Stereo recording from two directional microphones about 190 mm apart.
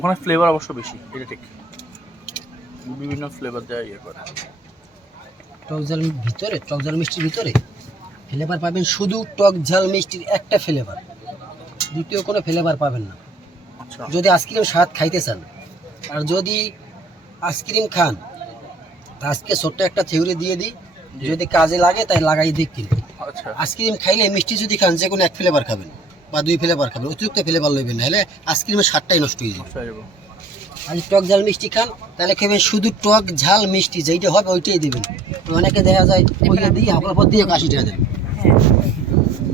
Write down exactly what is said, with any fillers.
ওখানে ফ্লেভার অবশ্য বেশি, এটা ঠিক, বিভিন্ন ফ্লেভার দেওয়া ইয়ে করে। টক ঝাল ভিতরে, টক ঝাল মিষ্টির ভিতরে ফ্লেভার পাবেন শুধু টক ঝাল মিষ্টির একটা ফ্লেভার, দ্বিতীয় কোনো ফ্লেভার পাবেন না। আচ্ছা, যদি আইসক্রিম স্বাদ খাইতে চান, আর যদি আইসক্রিম খান, আজকে ছোট্ট একটা থিওরি দিয়ে দিই, যদি কাজে লাগে তাই লাগাই দিক কিন্তু। আচ্ছা, আইসক্রিম খাইলে মিষ্টি যদি খান যে কোনো এক ফ্লেভার খাবেন বা দুই ফ্লেভার খাবেন, অতিরিক্ত ফ্লেভার লইবেন না, হলে আইসক্রিমের স্বাদটাই নষ্ট হয়ে যাবে। আর টক ঝাল মিষ্টি খান তাহলে খাবেন শুধু টক ঝাল মিষ্টি, যেইটা হবে ওইটাই দেবেন। অনেকে দেখা যায় ওইটা দিয়ে আপনার পর দিয়ে কাশি টাকা দেন।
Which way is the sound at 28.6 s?
40° left (ahead or behind).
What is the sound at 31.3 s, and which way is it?
Speech, 25° left (ahead or behind).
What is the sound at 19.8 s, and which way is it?
Speech, 20° left (ahead or behind).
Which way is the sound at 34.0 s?
30° left (ahead or behind).